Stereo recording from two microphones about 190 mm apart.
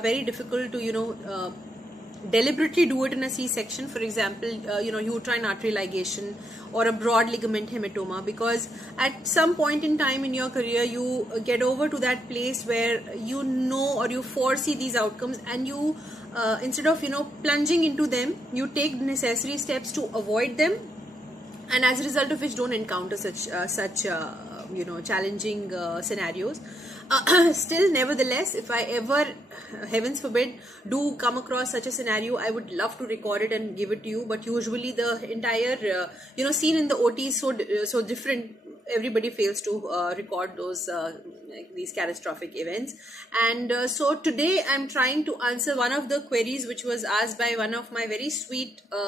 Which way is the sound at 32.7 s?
5° right (ahead or behind).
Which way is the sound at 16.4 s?
5° right (ahead or behind).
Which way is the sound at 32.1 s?
10° right (ahead or behind).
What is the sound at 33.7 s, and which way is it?
A woman's voice, centre (ahead or behind).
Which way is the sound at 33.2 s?
15° right (ahead or behind).